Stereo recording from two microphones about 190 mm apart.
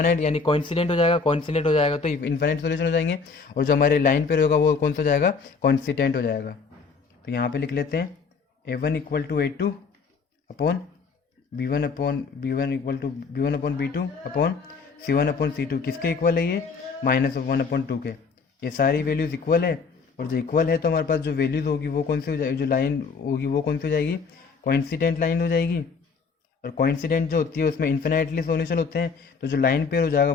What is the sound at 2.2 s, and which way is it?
Speech, 60° left (ahead or behind).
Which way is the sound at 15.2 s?
60° left (ahead or behind).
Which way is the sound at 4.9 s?
50° left (ahead or behind).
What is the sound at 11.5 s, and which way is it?
Speech, 55° left (ahead or behind).